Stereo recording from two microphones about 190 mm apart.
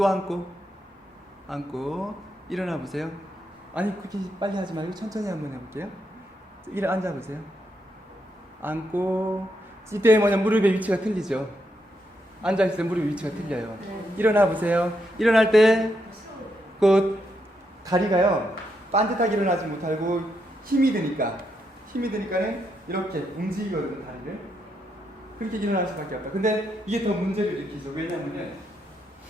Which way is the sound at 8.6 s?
10° right (ahead or behind).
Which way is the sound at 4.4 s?
25° right (ahead or behind).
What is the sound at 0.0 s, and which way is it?
A man's voice, centre (ahead or behind).